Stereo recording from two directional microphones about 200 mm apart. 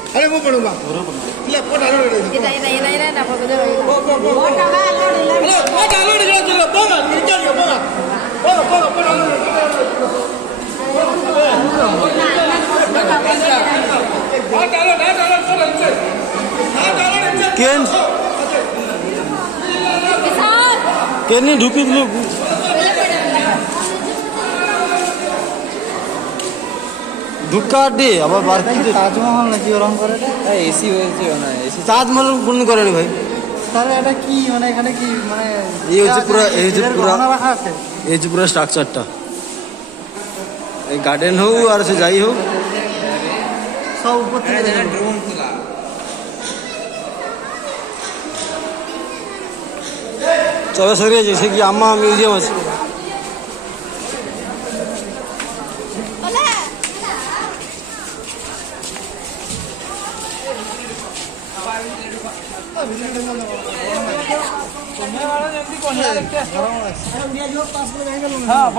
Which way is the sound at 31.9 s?
5° right (ahead or behind).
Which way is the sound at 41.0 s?
15° left (ahead or behind).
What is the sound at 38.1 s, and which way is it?
A man's voice, 20° left (ahead or behind).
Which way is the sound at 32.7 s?
10° left (ahead or behind).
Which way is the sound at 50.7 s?
15° left (ahead or behind).